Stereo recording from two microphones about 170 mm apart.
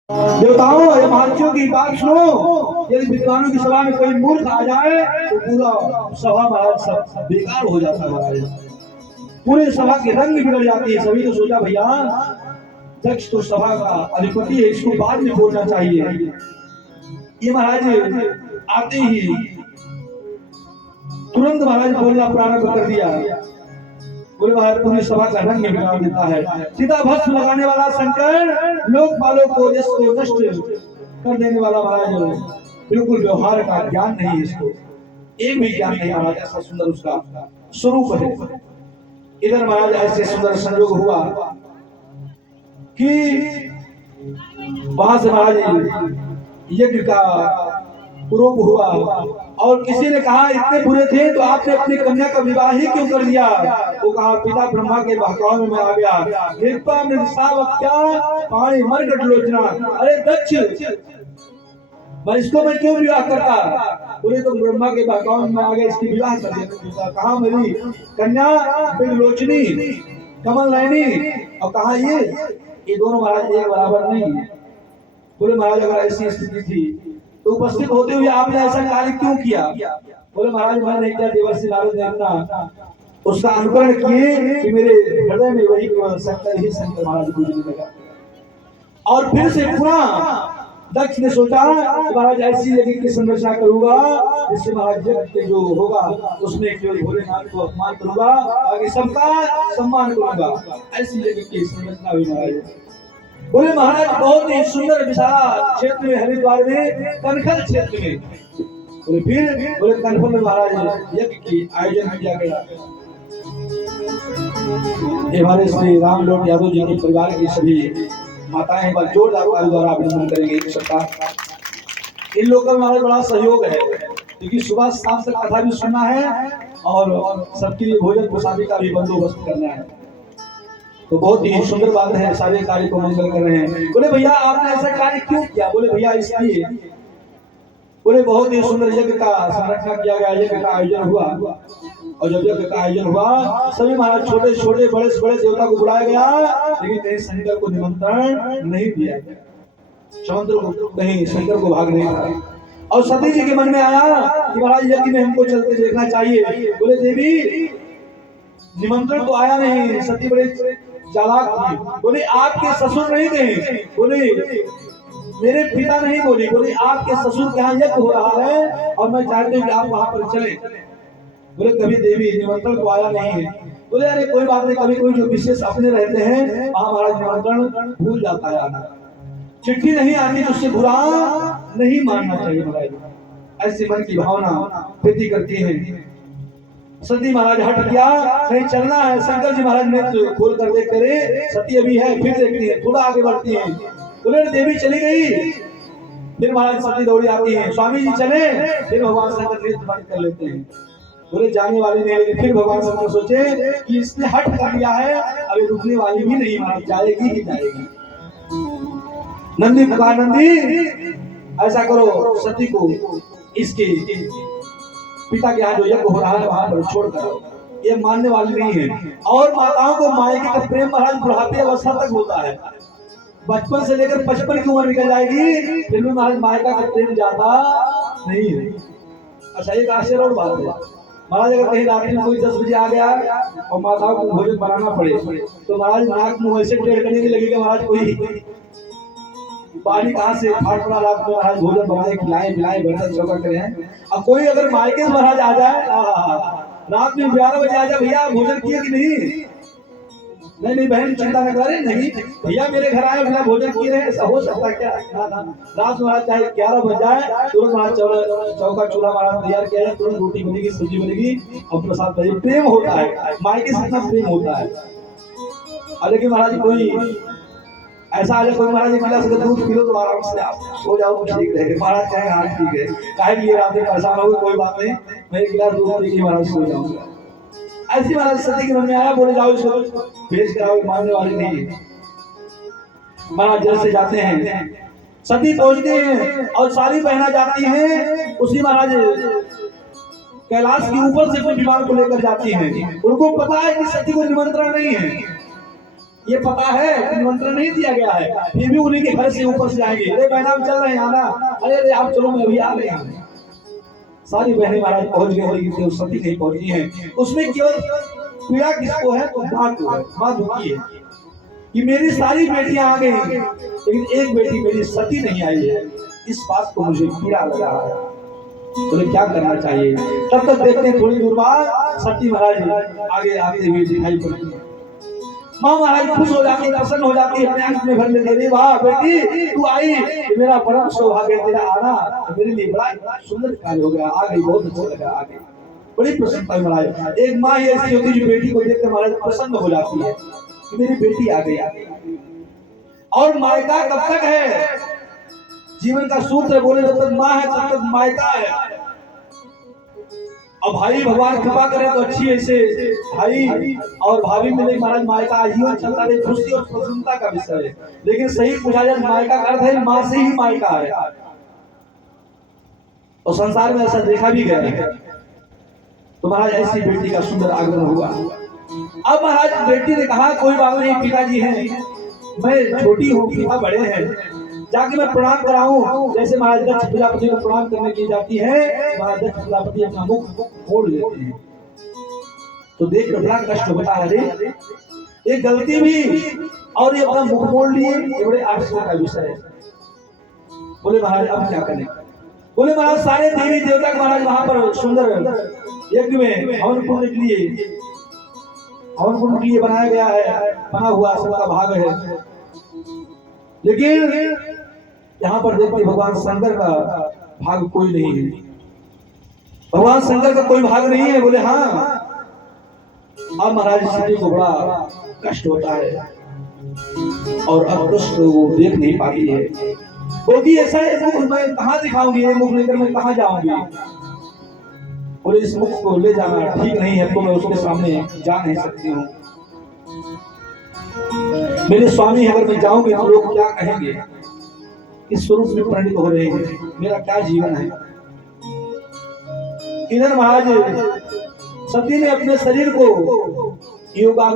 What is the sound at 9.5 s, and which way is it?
A man's voice, 40° right (ahead or behind).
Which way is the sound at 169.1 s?
35° right (ahead or behind).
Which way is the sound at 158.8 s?
40° right (ahead or behind).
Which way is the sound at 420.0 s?
35° right (ahead or behind).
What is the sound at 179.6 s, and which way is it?
A man's voice, 35° right (ahead or behind).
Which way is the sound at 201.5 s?
35° right (ahead or behind).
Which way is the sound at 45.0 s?
35° right (ahead or behind).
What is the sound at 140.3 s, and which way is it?
A man's voice, 35° right (ahead or behind).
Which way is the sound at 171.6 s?
40° right (ahead or behind).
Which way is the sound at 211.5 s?
35° right (ahead or behind).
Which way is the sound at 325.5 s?
35° right (ahead or behind).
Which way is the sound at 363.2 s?
35° right (ahead or behind).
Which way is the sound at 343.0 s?
40° right (ahead or behind).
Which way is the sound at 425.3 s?
35° right (ahead or behind).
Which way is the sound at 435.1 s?
40° right (ahead or behind).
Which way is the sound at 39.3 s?
35° right (ahead or behind).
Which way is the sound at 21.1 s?
40° right (ahead or behind).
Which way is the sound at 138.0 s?
35° right (ahead or behind).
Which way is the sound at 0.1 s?
45° right (ahead or behind).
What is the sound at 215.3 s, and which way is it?
A man's voice, 35° right (ahead or behind).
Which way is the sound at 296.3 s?
40° right (ahead or behind).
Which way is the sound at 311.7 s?
40° right (ahead or behind).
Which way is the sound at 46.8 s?
40° right (ahead or behind).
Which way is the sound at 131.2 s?
35° right (ahead or behind).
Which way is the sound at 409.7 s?
35° right (ahead or behind).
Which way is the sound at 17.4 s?
40° right (ahead or behind).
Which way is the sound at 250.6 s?
40° right (ahead or behind).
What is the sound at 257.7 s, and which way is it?
A man's voice, 40° right (ahead or behind).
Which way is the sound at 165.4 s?
35° right (ahead or behind).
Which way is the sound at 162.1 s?
35° right (ahead or behind).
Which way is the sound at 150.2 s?
35° right (ahead or behind).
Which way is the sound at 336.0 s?
35° right (ahead or behind).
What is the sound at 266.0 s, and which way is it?
A man's voice, 40° right (ahead or behind).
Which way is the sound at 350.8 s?
40° right (ahead or behind).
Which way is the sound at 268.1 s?
40° right (ahead or behind).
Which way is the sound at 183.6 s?
35° right (ahead or behind).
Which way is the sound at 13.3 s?
40° right (ahead or behind).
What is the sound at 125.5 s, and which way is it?
A man's voice, 35° right (ahead or behind).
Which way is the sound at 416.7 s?
35° right (ahead or behind).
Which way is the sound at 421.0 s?
35° right (ahead or behind).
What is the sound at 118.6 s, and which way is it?
A man's voice, 35° right (ahead or behind).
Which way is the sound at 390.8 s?
35° right (ahead or behind).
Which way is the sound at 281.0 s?
35° right (ahead or behind).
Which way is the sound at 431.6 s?
35° right (ahead or behind).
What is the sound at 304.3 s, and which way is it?
A man's voice, 35° right (ahead or behind).